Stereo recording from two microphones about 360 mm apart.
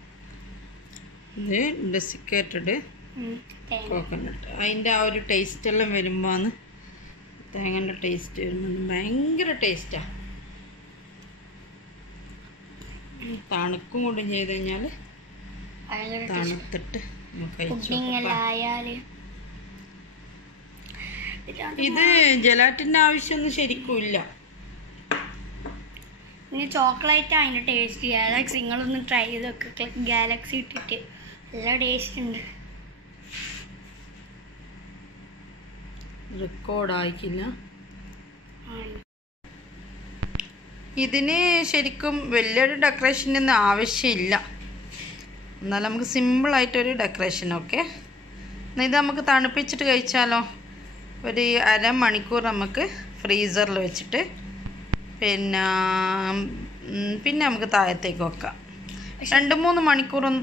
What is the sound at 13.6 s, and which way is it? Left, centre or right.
Speech, left.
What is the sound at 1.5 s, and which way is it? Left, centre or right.
A woman's voice, left.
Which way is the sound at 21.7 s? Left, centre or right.
Centre.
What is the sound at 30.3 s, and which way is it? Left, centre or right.
Cutlery, right.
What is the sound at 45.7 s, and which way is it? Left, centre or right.
Speech, centre.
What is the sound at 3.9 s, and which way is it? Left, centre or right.
A woman's voice, left.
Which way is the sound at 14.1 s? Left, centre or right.
Centre.